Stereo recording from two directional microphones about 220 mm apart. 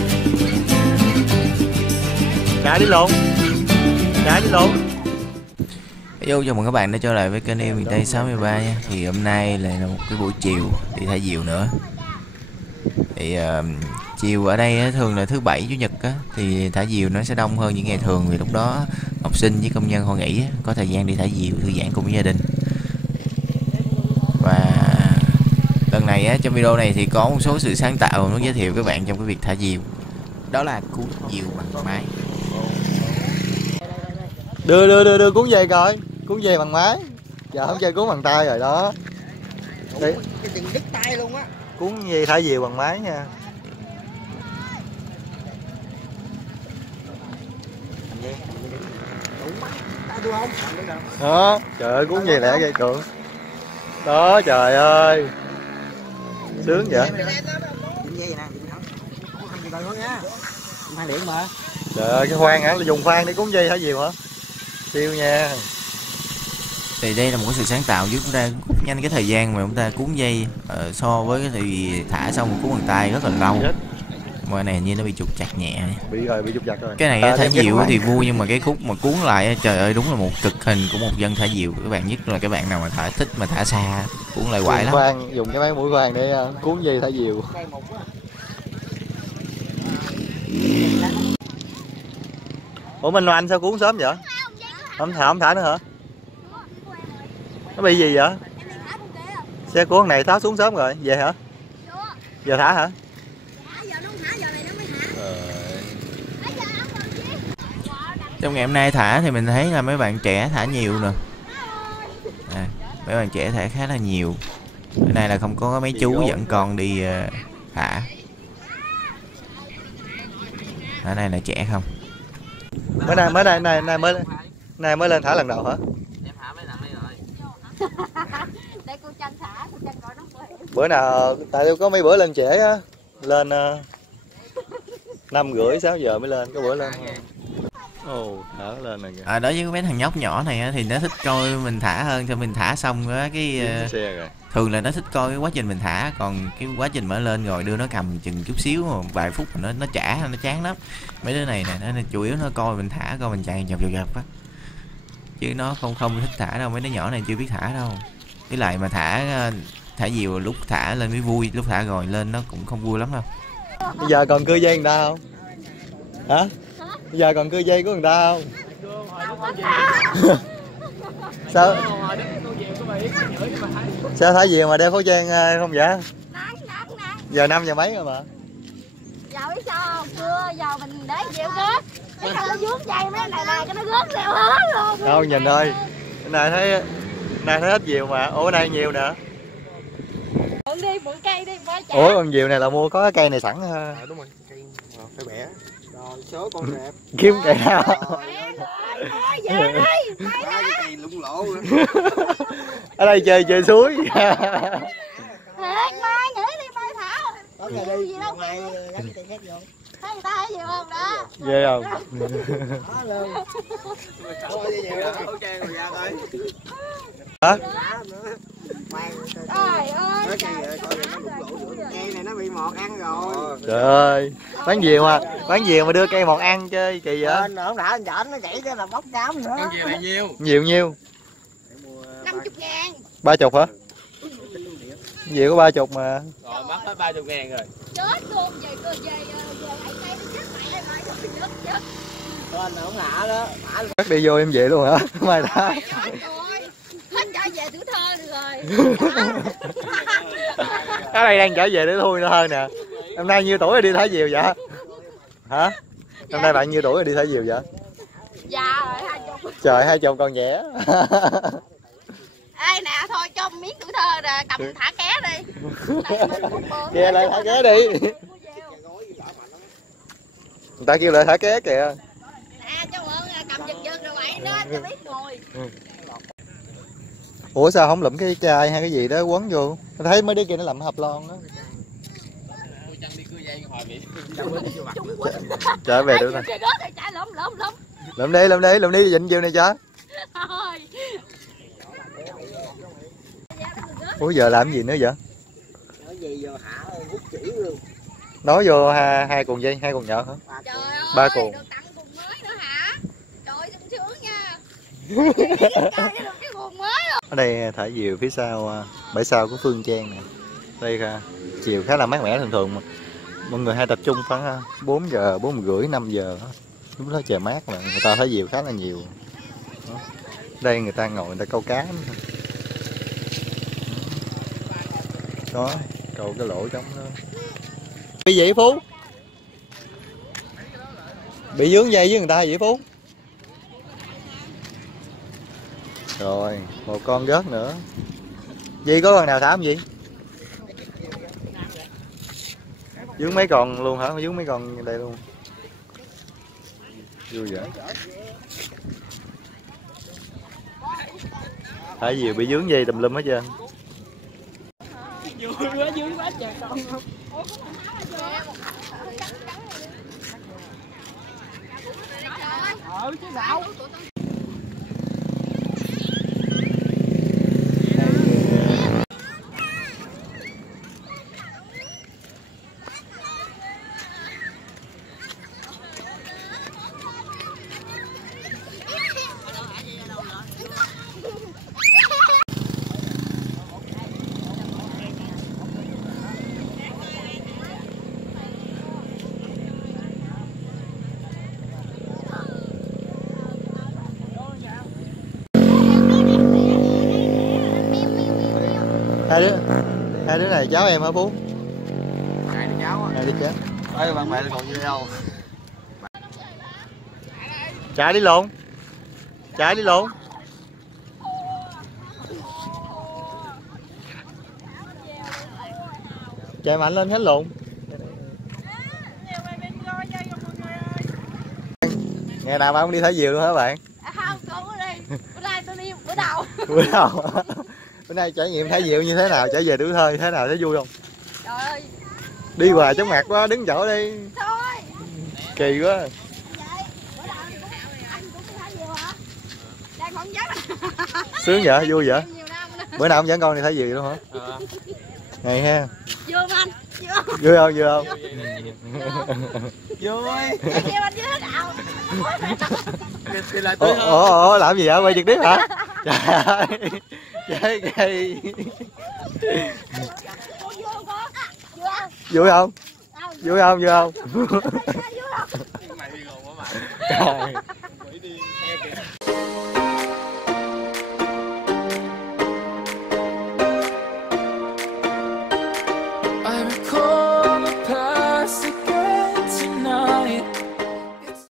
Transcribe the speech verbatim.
Đá đi lộn. Đá đi lộn. Hello, chào mừng các bạn đã trở lại với kênh Yêu Miền Tây sáu mươi ba nha. Thì hôm nay là một cái buổi chiều đi thả diều nữa. Thì uh, chiều ở đây á, thường là thứ bảy chủ nhật á, thì thả diều nó sẽ đông hơn những ngày thường, vì lúc đó học sinh với công nhân họ nghỉ á, có thời gian đi thả diều thư giãn cùng với gia đình. Và lần này á, trong video này thì có một số sự sáng tạo muốn giới thiệu các bạn trong cái việc thả diều. Đó là cuốn diều bằng máy. Đưa đưa đưa đưa cuốn về coi, cuốn về bằng máy. Giờ không chơi cuốn bằng tay rồi đó. Đi. Cái chừng đứt tay luôn á. Cuốn về thả diều bằng máy nha. Đó, trời ơi cuốn về lẹ vậy Cường. Đó trời ơi. Sướng vậy. Trời ơi cái khoan hả, dùng khoan để cuốn dây thả diều hả? Siêu nha. Thì đây là một cái sự sáng tạo giúp chúng ta rút nhanh cái thời gian mà chúng ta cuốn dây uh, so với cái thì thả xong một cuốn bằng tay rất là lâu. Mà này như nó bị trục chặt nhẹ. Bị rồi, bị trục chặt rồi. Cái này à, thả diều thì vui, nhưng mà cái khúc mà cuốn lại trời ơi đúng là một cực hình của một dân thả diều. Các bạn, nhất là các bạn nào mà thả thích mà thả xa cuốn lại quải lắm. Khoan, dùng cái máy mũi khoan để uh, cuốn dây thả diều. Ủa Minh Anh sao cuốn sớm vậy? Không thả, không thả nữa hả? Nó bị gì vậy? Xe cuốn này tháo xuống sớm rồi, về hả? Giờ thả hả? Trong ngày hôm nay thả thì mình thấy là mấy bạn trẻ thả nhiều nè. À, mấy bạn trẻ thả khá là nhiều. Bữa nay là không có mấy chú dẫn con đi uh, thả. Ở đây là trẻ không? Mới nay mới nay này này mới này mới lên thả lần đầu hả? Em thả mấy lần đây rồi. Đây cô Trân thả, cô Trân gọi nó bơi. Bữa nào tại tôi có mấy bữa lên trễ á, lên năm rưỡi sáu giờ mới lên, có bữa lên. Ồ, oh, thả lên này kìa. À, đối với mấy thằng nhóc nhỏ này á, thì nó thích coi mình thả hơn, cho mình thả xong á cái uh, thường là nó thích coi cái quá trình mình thả, còn cái quá trình mở lên rồi đưa nó cầm chừng chút xíu mà vài phút mà nó nó trả nó chán lắm. Mấy đứa này nè, nó chủ yếu nó coi mình thả, coi mình chạy dập dập dập á, chứ nó không không thích thả đâu. Mấy đứa nhỏ này chưa biết thả đâu. Với lại mà thả thả diều lúc thả lên mới vui, lúc thả rồi lên nó cũng không vui lắm đâu. Bây giờ còn cưa dây người ta không? Hả? Bây giờ còn cưa dây của người ta không? Sao? Sao thả diều mà đeo khẩu trang không vậy? Giờ năm giờ mấy rồi mà. Giờ biết sao không? Cưa giờ mình để diều rớt. Cái nó vướng dây mấy này này cái nó rớt theo hết luôn. Đâu nhìn ơi. Cái này thấy này thấy hết diều mà. Ủa cái này nhiều nè. Mượn đi, mượn cây đi, bỏ trả. Ủa con diều này là mua có cái cây này sẵn ha. À, đúng rồi, cây phải bẻ. Rồi số con đẹp. Kiếm cây nào? Về đi. Cây lủng lỗ. Ở đây chơi chơi suối. Thiệt mai nghĩ đi mai thả. Có gì đi đâu mai gắn cái khác vô. Thấy người ta thấy gì không đó? Ghê không? Đó luôn. Thôi đi nhiều khẩu trang rồi ra coi. Hả? Trời ơi. Cây này nó bị mọt ăn rồi. Trời ơi. Bán diều mà, bán diều mà đưa cây mọt ăn chơi kỳ vậy? Không đã anh chở nó chảy cái là bóc cám nữa. Con diều này nhiêu? Nhiều nhiêu? năm mươi ngàn. ba mươi hả? Diều có ba mươi mà. Rồi mất hết ba mươi ngàn rồi. Chết luôn, về về về ấy cây nó chết mẹ rồi rồi chết chết. Con không thả đó. Bắt đi vô em về luôn hả? Mai thả. Hết trở về tuổi thơ được rồi. Cái này đang trở về để thui thơ nè. Hôm nay nhiêu tuổi rồi đi thả diều vậy? Hả? Năm nay bạn nhiêu tuổi rồi đi thả diều vậy? Dạ rồi hai chục. Trời, hai chục còn trẻ. Ê nè, thôi cho miếng tuổi thơ rồi cầm thả ké đi. Kìa lại thả ké đi. Người ta kêu lại thả ké kìa. Nè cho mượn cầm giật giật rồi vậy đó cho biết ngồi. Ủa sao không lụm cái chai hay cái gì đó quấn vô? Tôi thấy mấy đứa kia nó lụm hộp lon đó. Trở về được rồi. Lụm đi, lụm đi, lụm đi dịnh chiều này cho. Ủa giờ làm gì nữa vậy? Nói vô hai, hai cuộn dây, hai cuộn nhỏ hả? Ba cuộn. Ở đây thả diều phía sau bãi sau của Phương Trang nè. Đây chiều khá là mát mẻ, thường thường mà mọi người hay tập trung khoảng bốn giờ, bốn rưỡi, năm giờ lúc đó trời mát mà người ta thả diều khá là nhiều. Đây người ta ngồi người ta câu cá đó, câu cái lỗ trống đó. Bị gì Phú? Bị dướng dây với người ta vậy Phú? Rồi, một con rớt nữa. Gì có con nào thả không gì? Dướng mấy con luôn hả? Dướng mấy con đây luôn. Vui vậy. Thả diều bị dướng dây tùm lum hết trơn. Vui quá, vui quá trời con không? Ờ chứ sao? Hai đứa, hai đứa này cháu em hả Phú? Hai đứa cháu á. Hai đứa cháu. Ê bạn mẹ còn gì đâu. Chạy đi lộn. Chạy đi lộn. Chạy mạnh lên hết lộn. Ngày nào bạn không đi thả diều luôn hả bạn? À, không, con có đi. Bữa nay tôi đi bữa đầu. Bữa đầu. Bữa nay trải nghiệm thả diều như thế nào, trở về tuổi thơ như thế nào, thấy vui không? Trời ơi. Đi hoài chóng mặt quá, đứng chỗ đi. Thôi. Kỳ quá. Vậy, bữa đầu anh cũng, anh cũng đi thả diều hả? Đang phỏng vấn. Sướng vậy, vui vậy? Bữa nào ông dẫn con đi thả diều luôn hả? Ờ. Này ha. Vui không anh? Vui không? Vui không? Vui. Kêu anh với thế nào? Ủa, ủa, ủa, làm gì vậy? Quay trực tiếp hả? Trời ơi. Chơi kỳ. Vui không? Vui không? Vui không? Trời.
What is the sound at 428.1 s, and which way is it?
Speech, 20° left (ahead or behind).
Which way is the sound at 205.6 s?
5° right (ahead or behind).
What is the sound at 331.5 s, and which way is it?
Speech, 25° left (ahead or behind).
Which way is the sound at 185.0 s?
35° left (ahead or behind).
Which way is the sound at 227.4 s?
15° left (ahead or behind).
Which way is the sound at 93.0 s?
10° left (ahead or behind).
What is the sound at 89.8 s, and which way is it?
Vehicle, 35° left (ahead or behind).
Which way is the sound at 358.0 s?
10° right (ahead or behind).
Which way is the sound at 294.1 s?
15° left (ahead or behind).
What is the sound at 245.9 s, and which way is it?
Children playing, 45° right (ahead or behind).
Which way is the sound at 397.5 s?
60° left (ahead or behind).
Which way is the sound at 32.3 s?
30° left (ahead or behind).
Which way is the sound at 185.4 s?
15° left (ahead or behind).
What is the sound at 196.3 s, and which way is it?
Speech, 5° right (ahead or behind).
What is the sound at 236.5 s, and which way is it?
A man's voice, 35° right (ahead or behind).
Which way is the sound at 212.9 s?
30° left (ahead or behind).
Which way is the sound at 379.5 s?
25° left (ahead or behind).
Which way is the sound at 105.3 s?
45° right (ahead or behind).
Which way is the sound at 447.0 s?
10° right (ahead or behind).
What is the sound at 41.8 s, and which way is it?
Speech, 10° left (ahead or behind).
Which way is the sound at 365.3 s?
45° left (ahead or behind).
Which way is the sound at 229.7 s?
50° right (ahead or behind).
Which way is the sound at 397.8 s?
40° left (ahead or behind).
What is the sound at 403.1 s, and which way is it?
Music, 20° left (ahead or behind).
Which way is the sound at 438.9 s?
Centre (ahead or behind).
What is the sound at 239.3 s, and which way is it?
Vehicle, 20° left (ahead or behind).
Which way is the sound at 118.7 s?
45° right (ahead or behind).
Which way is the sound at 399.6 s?
55° left (ahead or behind).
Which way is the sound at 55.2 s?
50° right (ahead or behind).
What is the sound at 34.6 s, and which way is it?
Speech, 25° left (ahead or behind).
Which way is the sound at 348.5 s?
25° right (ahead or behind).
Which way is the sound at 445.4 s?
20° left (ahead or behind).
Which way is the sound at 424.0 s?
Centre (ahead or behind).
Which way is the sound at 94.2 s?
Centre (ahead or behind).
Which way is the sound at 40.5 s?
40° left (ahead or behind).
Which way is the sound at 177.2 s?
10° left (ahead or behind).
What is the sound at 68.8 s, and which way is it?
Speech, centre (ahead or behind).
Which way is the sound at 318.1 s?
20° left (ahead or behind).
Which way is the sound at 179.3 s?
10° right (ahead or behind).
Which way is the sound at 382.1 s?
40° right (ahead or behind).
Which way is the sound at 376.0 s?
50° left (ahead or behind).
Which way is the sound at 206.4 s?
5° right (ahead or behind).